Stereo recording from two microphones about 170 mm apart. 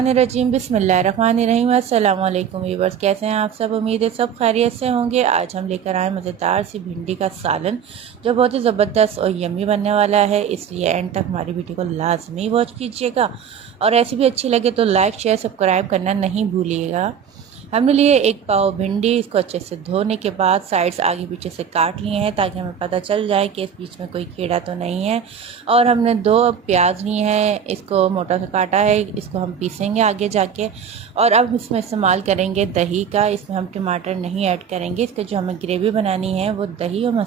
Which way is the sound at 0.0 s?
40° right (ahead or behind).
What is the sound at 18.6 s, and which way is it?
A woman's voice, 40° right (ahead or behind).